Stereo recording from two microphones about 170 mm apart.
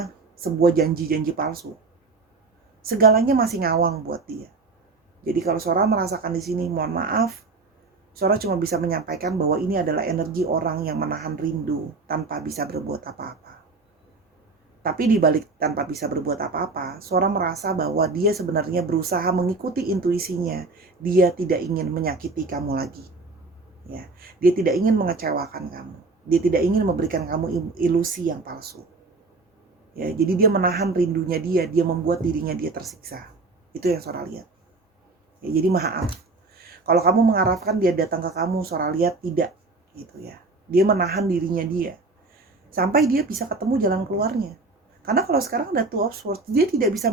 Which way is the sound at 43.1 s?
60° right (ahead or behind).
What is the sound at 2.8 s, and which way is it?
Speech, 60° right (ahead or behind).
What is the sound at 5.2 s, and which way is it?
Speech, 60° right (ahead or behind).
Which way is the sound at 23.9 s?
60° right (ahead or behind).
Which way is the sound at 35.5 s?
65° right (ahead or behind).